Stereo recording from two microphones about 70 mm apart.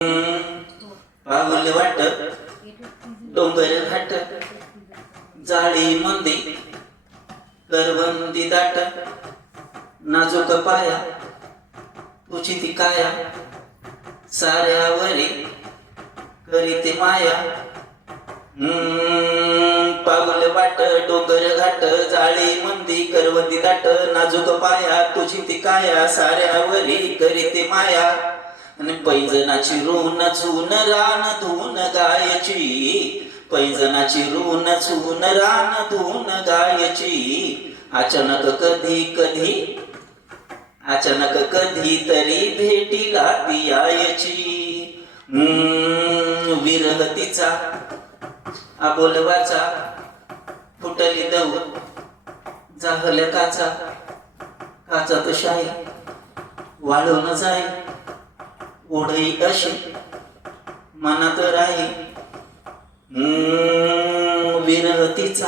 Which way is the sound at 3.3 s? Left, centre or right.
Right.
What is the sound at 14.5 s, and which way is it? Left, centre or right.
Mantra, right.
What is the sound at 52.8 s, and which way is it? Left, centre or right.
A man's voice, right.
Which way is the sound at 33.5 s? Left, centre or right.
Right.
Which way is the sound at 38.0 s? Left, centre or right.
Right.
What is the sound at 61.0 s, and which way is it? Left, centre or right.
A man's voice, right.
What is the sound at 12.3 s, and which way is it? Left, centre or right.
Mantra, right.